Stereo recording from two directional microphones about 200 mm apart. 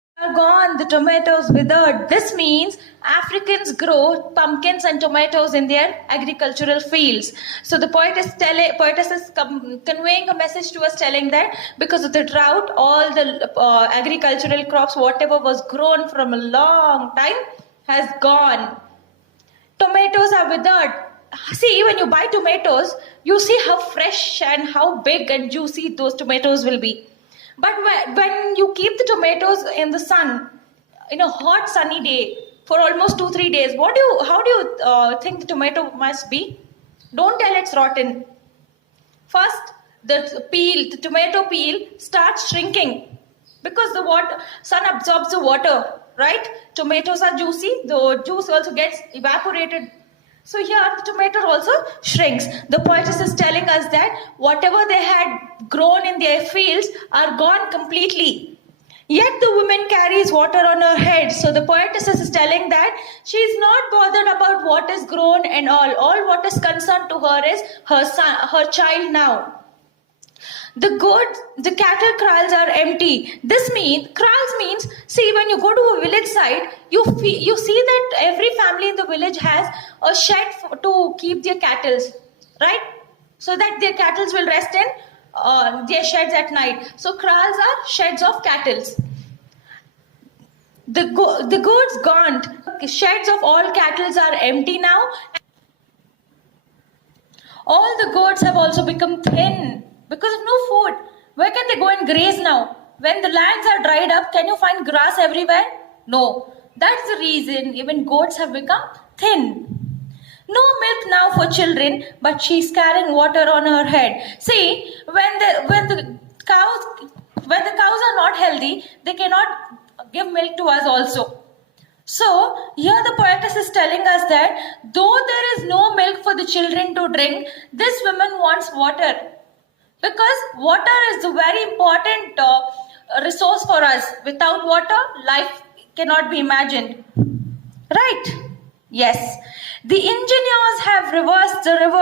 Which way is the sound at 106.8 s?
55° left (ahead or behind).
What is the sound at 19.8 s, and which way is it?
A woman's voice, 60° left (ahead or behind).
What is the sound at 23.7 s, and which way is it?
A woman's voice, 60° left (ahead or behind).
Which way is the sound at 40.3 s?
65° left (ahead or behind).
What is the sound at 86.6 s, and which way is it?
A woman's voice, 60° left (ahead or behind).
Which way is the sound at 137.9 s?
50° left (ahead or behind).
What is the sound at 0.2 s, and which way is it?
A woman's voice, 65° left (ahead or behind).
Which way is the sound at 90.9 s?
60° left (ahead or behind).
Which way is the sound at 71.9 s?
60° left (ahead or behind).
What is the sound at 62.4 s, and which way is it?
A woman's voice, 60° left (ahead or behind).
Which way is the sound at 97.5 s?
55° left (ahead or behind).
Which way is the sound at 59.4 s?
60° left (ahead or behind).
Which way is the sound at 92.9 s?
60° left (ahead or behind).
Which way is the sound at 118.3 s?
55° left (ahead or behind).